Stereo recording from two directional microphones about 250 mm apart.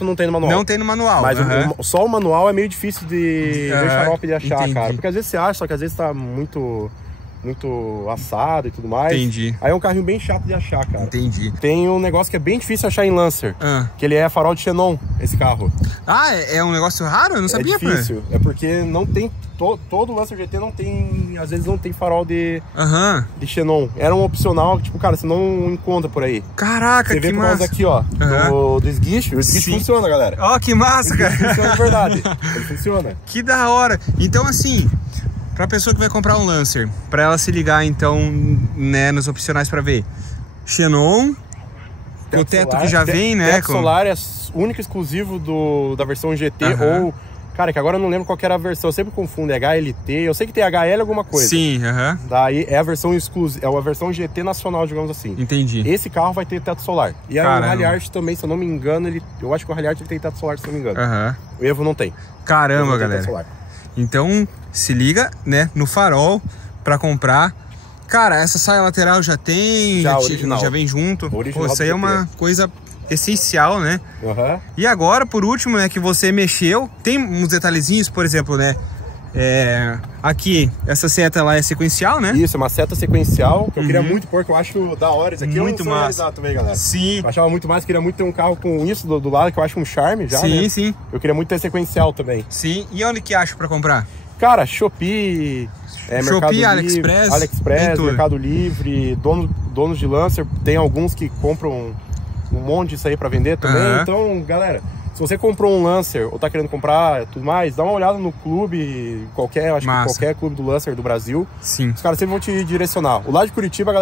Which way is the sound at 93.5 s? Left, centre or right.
Centre.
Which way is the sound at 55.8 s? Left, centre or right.
Centre.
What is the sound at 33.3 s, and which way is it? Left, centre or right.
Speech, centre.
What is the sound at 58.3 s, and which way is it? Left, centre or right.
Speech, centre.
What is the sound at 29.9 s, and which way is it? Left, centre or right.
Speech, left.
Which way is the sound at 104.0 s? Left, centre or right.
Left.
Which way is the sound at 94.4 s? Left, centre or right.
Centre.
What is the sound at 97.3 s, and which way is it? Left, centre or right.
Speech, centre.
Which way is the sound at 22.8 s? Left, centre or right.
Centre.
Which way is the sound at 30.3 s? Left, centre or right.
Centre.